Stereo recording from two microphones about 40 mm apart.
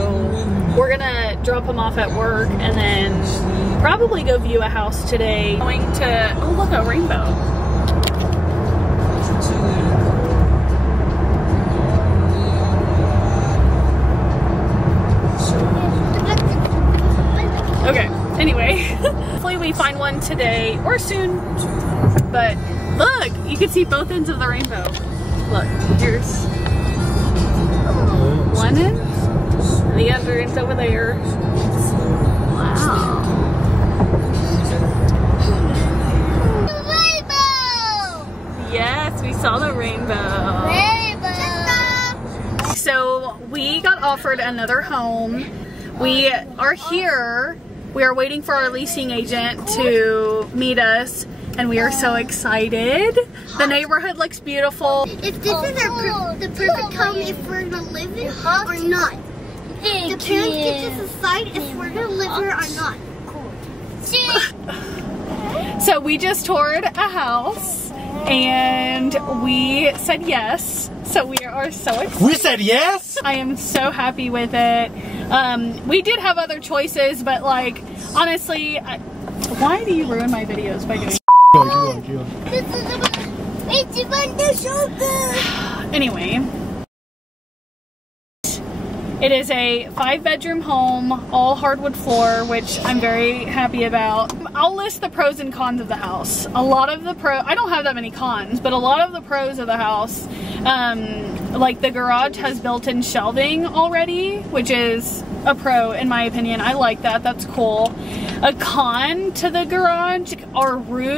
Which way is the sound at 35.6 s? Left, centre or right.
Centre.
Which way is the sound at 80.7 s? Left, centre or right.
Centre.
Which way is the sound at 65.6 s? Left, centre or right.
Centre.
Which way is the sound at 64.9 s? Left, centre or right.
Centre.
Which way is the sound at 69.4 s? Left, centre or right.
Centre.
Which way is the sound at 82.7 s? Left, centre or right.
Right.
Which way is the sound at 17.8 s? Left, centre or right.
Centre.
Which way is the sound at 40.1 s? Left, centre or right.
Centre.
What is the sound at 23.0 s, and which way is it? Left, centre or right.
Speech, centre.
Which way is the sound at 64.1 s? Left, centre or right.
Centre.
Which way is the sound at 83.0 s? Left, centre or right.
Centre.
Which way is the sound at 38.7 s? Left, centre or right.
Right.